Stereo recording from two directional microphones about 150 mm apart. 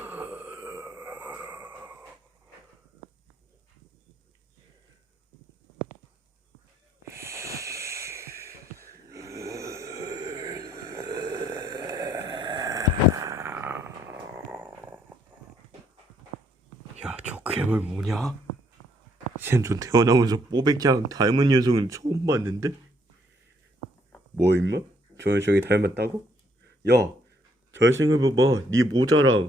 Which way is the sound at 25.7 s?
90° right.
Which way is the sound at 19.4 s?
15° right (ahead or behind).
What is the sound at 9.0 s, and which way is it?
Groan, 20° right (ahead or behind).